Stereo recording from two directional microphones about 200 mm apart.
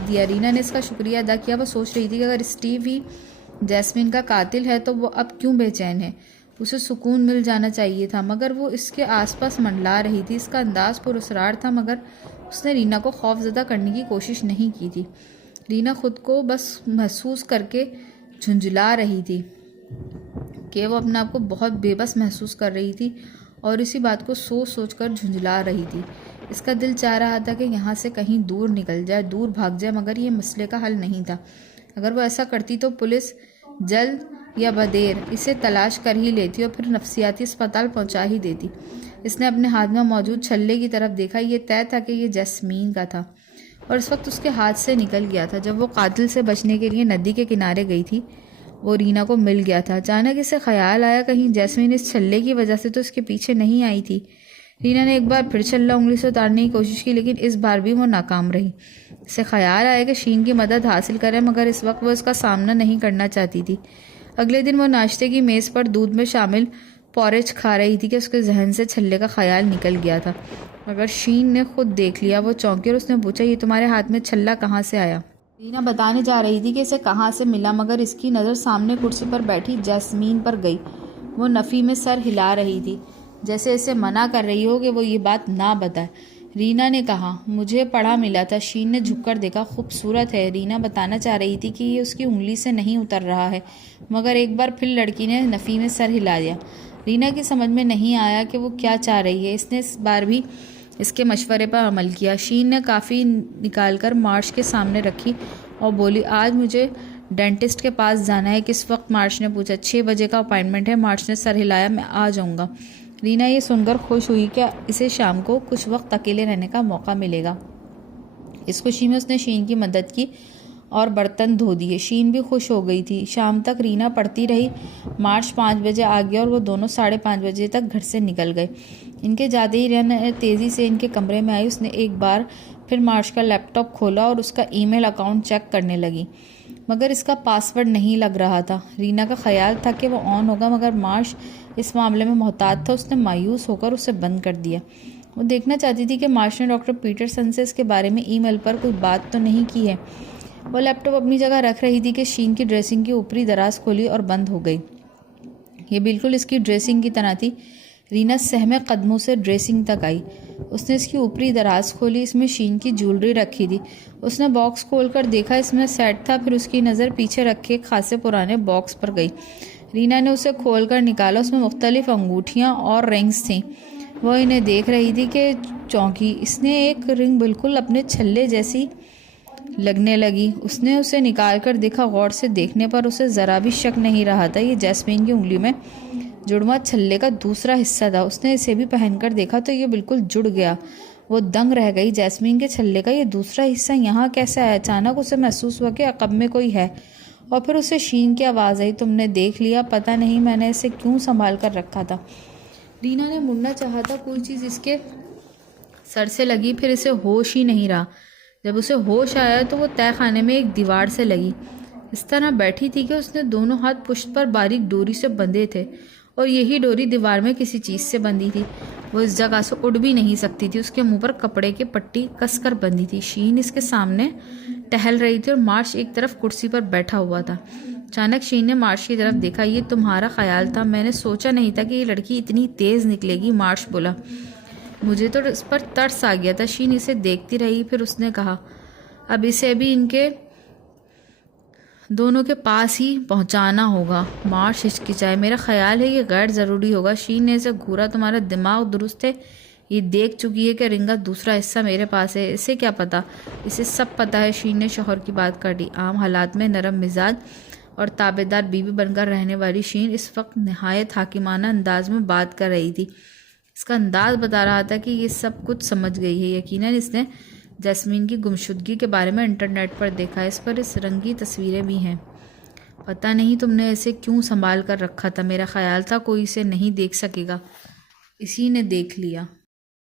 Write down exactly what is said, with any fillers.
दिया। रीना ने इसका शुक्रिया अदा किया। वो सोच रही थी कि अगर स्टीव ही जैस्मिन का कातिल है तो वो अब क्यों बेचैन है, उसे सुकून मिल जाना चाहिए था, मगर वो इसके आसपास मंडला रही थी। इसका अंदाज पुरअसरार था, मगर उसने रीना को खौफजदा करने की कोशिश नहीं की थी। रीना खुद को बस महसूस करके झुंझला रही थी कि वो अपने आप को बहुत बेबस महसूस कर रही थी और इसी बात को सोच सोच कर झुंझला रही थी। इसका दिल चाह रहा था कि यहाँ से कहीं दूर निकल जाए, दूर भाग जाए, मगर ये मसले का हल नहीं था। अगर वो ऐसा करती तो पुलिस जल्द या बदेर इसे तलाश कर ही लेती और फिर नफ्सियाती अस्पताल पहुँचा ही देती। इसने अपने हाथ में मौजूद छल्ले की तरफ देखा। ये तय था कि ये जैस्मीन का था और इस वक्त उसके हाथ से निकल गया था। जब वो कातिल से बचने के लिए नदी के किनारे गई थी, वो रीना को मिल गया था। अचानक इसे ख्याल आया कहीं जैस्मीन इस छल्ले की वजह से तो इसके पीछे नहीं आई थी। रीना ने एक बार फिर छल्ला उंगली से उतारने की कोशिश की, लेकिन इस बार भी वो नाकाम रही। इसे ख्याल आया कि शीन की मदद हासिल करे, मगर इस वक्त वो इसका सामना नहीं करना चाहती थी। अगले दिन वो नाश्ते की मेज़ पर दूध में शामिल पॉरेज खा रही थी कि उसके जहन से छल्ले का ख्याल निकल गया था। अगर शीन ने खुद देख लिया, वो चौंकी और उसने पूछा, ये तुम्हारे हाथ में छल्ला कहाँ से आया? रीना बताने जा रही थी कि इसे कहाँ से मिला, मगर इसकी नज़र सामने कुर्सी पर बैठी जैस्मीन पर गई। वो नफ़ी में सर हिला रही थी, जैसे इसे मना कर रही हो कि वो ये बात ना बताए। रीना ने कहा, मुझे पढ़ा मिला था। शीन ने झुककर देखा, खूबसूरत है। रीना बताना चाह रही थी कि ये उसकी उंगली से नहीं उतर रहा है, मगर एक बार फिर लड़की ने नफ़ी में सर हिला दिया। रीना की समझ में नहीं आया कि वो क्या चाह रही है। इसने इस बार भी इसके मशवरे पर अमल किया। शीन ने काफ़ी निकालकर मार्श के सामने रखी और बोली, आज मुझे डेंटिस्ट के पास जाना है। किस वक्त? मार्श ने पूछा। छः बजे का अपॉइंटमेंट है। मार्श ने सर हिलाया, मैं आ जाऊँगा। रीना ये सुनकर खुश हुई कि इसे शाम को कुछ वक्त अकेले रहने का मौका मिलेगा। इस खुशी में उसने शीन की मदद की और बर्तन धो दिए। शीन भी खुश हो गई थी। शाम तक रीना पढ़ती रही। मार्च पाँच बजे आ गया और वो दोनों साढ़े पाँच बजे तक घर से निकल गए। इनके जाते ही रीना तेज़ी से इनके कमरे में आई। उसने एक बार फिर मार्च का लैपटॉप खोला और उसका ईमेल अकाउंट चेक करने लगी, मगर इसका पासवर्ड नहीं लग रहा था। रीना का ख्याल था कि वो ऑन होगा, मगर मार्च इस मामले में मोहतात था। उसने मायूस होकर उसे बंद कर दिया। वो देखना चाहती थी कि मार्च ने डॉक्टर पीटरसन से इसके बारे में ईमेल पर कोई बात तो नहीं की है। वो लैपटॉप अपनी जगह रख रही थी कि शीन की ड्रेसिंग की ऊपरी दराज खोली और बंद हो गई। ये बिल्कुल इसकी ड्रेसिंग की तरह थी। रीना सहमे कदमों से ड्रेसिंग तक आई। उसने इसकी ऊपरी दराज खोली। इसमें शीन की ज्वेलरी रखी थी। उसने बॉक्स खोलकर देखा, इसमें सेट था। फिर उसकी नज़र पीछे रखे खासे पुराने बॉक्स पर गई। रीना ने उसे खोलकर निकाला। उसमें मुख्तलिफ अंगूठियाँ और रिंग्स थीं। वो इन्हें देख रही थी कि चौंकी। इसने एक रिंग बिल्कुल अपने छल्ले जैसी लगने लगी। उसने उसे निकाल कर देखा। गौर से देखने पर उसे ज़रा भी शक नहीं रहा था, ये जैस्मीन की उंगली में जुड़वा छल्ले का दूसरा हिस्सा था। उसने इसे भी पहनकर देखा तो ये बिल्कुल जुड़ गया। वो दंग रह गई। जैस्मीन के छल्ले का ये दूसरा हिस्सा यहाँ कैसे आया? अचानक उसे महसूस हुआ कि अक़ब में कोई है और फिर उसे शीन की आवाज़ आई, तुमने देख लिया? पता नहीं मैंने इसे क्यों संभाल कर रखा था। रीना ने मुड़ना चाहा था, कोई चीज़ इसके सर से लगी, फिर इसे होश ही नहीं रहा। जब उसे होश आया तो वो तय खाने में एक दीवार से लगी। इस तरह बैठी थी कि उसने दोनों हाथ पुश्त पर बारीक डोरी से बंधे थे और यही डोरी दीवार में किसी चीज़ से बंधी थी। वो इस जगह से उड़ भी नहीं सकती थी। उसके मुंह पर कपड़े की पट्टी कसकर बंधी थी। शीन इसके सामने टहल रही थी और मार्श एक तरफ कुर्सी पर बैठा हुआ था। अचानक शीन ने मार्श की तरफ देखा। ये तुम्हारा ख्याल था? मैंने सोचा नहीं था कि ये लड़की इतनी तेज़ निकलेगी। मार्श बोला। मुझे तो इस पर तरस आ गया था। शीन इसे देखती रही। फिर उसने कहा, अब इसे भी इनके दोनों के पास ही पहुंचाना होगा। मार्श हिचकिचाए। मेरा ख्याल है ये गैर ज़रूरी होगा। शीन ने इसे घूरा। तुम्हारा दिमाग दुरुस्त है? ये देख चुकी है कि रिंग का दूसरा हिस्सा मेरे पास है। इसे क्या पता? इसे सब पता है। शीन ने शौहर की बात कर दी। आम हालात में नरम मिजाज और ताबेदार बीवी बनकर रहने वाली शीन इस वक्त नहायत हाकिमाना अंदाज में बात कर रही थी। इसका अंदाज बता रहा था कि ये सब कुछ समझ गई है। यकीनन इसने जैस्मीन की गुमशुदगी के बारे में इंटरनेट पर देखा। इस पर इस रंगी तस्वीरें भी हैं। पता नहीं तुमने इसे क्यों संभाल कर रखा था। मेरा ख्याल था कोई इसे नहीं देख सकेगा। इसी ने देख लिया।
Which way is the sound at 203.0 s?
55° right (ahead or behind).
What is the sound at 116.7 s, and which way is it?
Speech, 40° right (ahead or behind).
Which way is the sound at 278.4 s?
45° right (ahead or behind).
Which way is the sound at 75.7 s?
35° right (ahead or behind).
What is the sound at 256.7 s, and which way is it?
Speech, 55° right (ahead or behind).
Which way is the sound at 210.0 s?
50° right (ahead or behind).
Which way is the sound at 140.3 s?
40° right (ahead or behind).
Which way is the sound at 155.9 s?
40° right (ahead or behind).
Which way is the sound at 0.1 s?
45° right (ahead or behind).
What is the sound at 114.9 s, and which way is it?
A woman's voice, 45° right (ahead or behind).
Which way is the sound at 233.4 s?
60° right (ahead or behind).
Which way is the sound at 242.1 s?
55° right (ahead or behind).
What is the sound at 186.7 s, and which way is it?
A woman's voice, 45° right (ahead or behind).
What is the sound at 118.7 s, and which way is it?
Speech, 35° right (ahead or behind).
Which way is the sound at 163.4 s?
45° right (ahead or behind).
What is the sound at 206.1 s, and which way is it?
A woman's voice, 55° right (ahead or behind).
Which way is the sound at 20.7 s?
45° right (ahead or behind).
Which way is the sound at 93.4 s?
45° right (ahead or behind).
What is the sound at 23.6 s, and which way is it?
A woman's voice, 45° right (ahead or behind).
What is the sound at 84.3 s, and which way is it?
A woman's voice, 35° right (ahead or behind).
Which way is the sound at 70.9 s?
50° right (ahead or behind).